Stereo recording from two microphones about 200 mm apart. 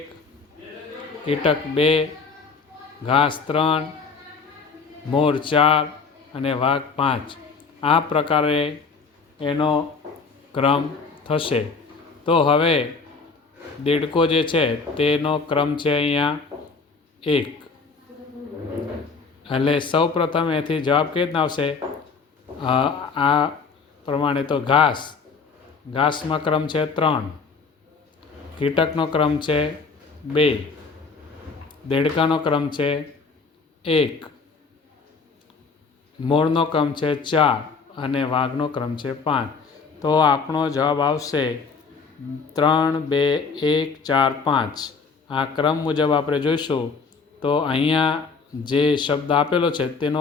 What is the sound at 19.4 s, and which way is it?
A man's voice, 25° left (ahead or behind).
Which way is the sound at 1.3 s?
30° left (ahead or behind).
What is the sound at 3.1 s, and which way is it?
Speech, 25° left (ahead or behind).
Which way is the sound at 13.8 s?
30° left (ahead or behind).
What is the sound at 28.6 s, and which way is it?
A man's voice, 25° left (ahead or behind).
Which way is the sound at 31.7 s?
25° left (ahead or behind).